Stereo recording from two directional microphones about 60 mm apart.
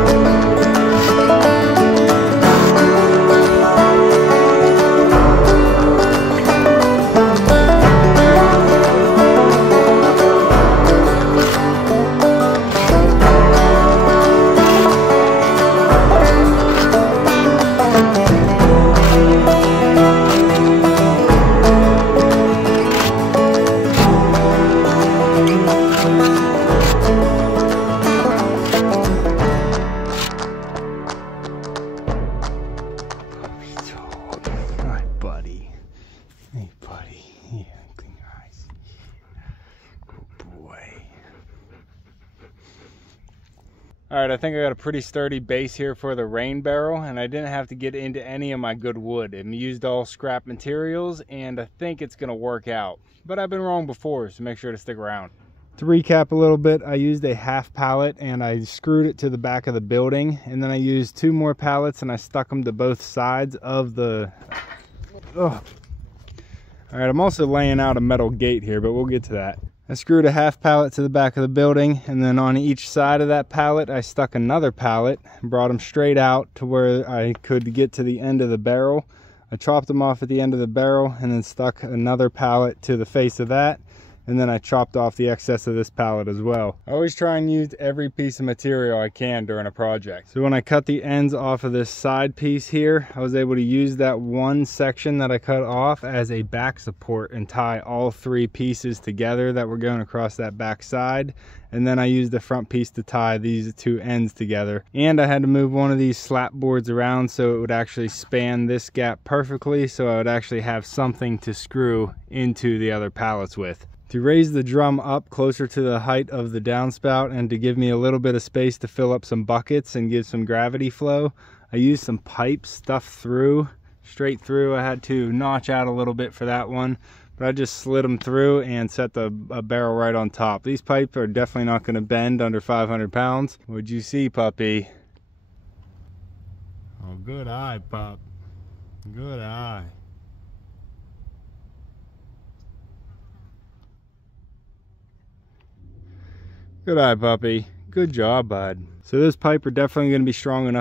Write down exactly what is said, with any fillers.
Alright, I think I got a pretty sturdy base here for the rain barrel, and I didn't have to get into any of my good wood. It used all scrap materials, and I think it's going to work out. But I've been wrong before, so make sure to stick around. To recap a little bit, I used a half pallet and I screwed it to the back of the building, and then I used two more pallets and I stuck them to both sides of the... Ugh. Alright, I'm also laying out a metal gate here, but we'll get to that. I screwed a half pallet to the back of the building, and then on each side of that pallet I stuck another pallet and brought them straight out to where I could get to the end of the barrel. I chopped them off at the end of the barrel and then stuck another pallet to the face of that, and then I chopped off the excess of this pallet as well. I always try and use every piece of material I can during a project. So when I cut the ends off of this side piece here, I was able to use that one section that I cut off as a back support and tie all three pieces together that were going across that back side. And then I used the front piece to tie these two ends together. And I had to move one of these slat boards around so it would actually span this gap perfectly, so I would actually have something to screw into the other pallets with. To raise the drum up closer to the height of the downspout and to give me a little bit of space to fill up some buckets and give some gravity flow, I used some pipes stuffed through, straight through. I had to notch out a little bit for that one, but I just slid them through and set the a barrel right on top. These pipes are definitely not going to bend under five hundred pounds. What'd you see, puppy? Oh, good eye, pup. Good eye. Good eye, puppy. Good job, bud. So this pipe are definitely going to be strong enough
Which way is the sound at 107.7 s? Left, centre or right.
Centre.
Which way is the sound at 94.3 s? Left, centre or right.
Left.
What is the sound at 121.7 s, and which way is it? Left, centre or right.
Speech, left.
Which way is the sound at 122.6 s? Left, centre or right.
Left.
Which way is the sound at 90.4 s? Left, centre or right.
Centre.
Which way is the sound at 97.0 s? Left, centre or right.
Centre.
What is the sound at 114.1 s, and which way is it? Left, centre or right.
Speech, centre.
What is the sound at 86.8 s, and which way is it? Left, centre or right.
Speech, left.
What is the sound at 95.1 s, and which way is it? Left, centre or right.
Speech, left.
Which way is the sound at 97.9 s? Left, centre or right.
Centre.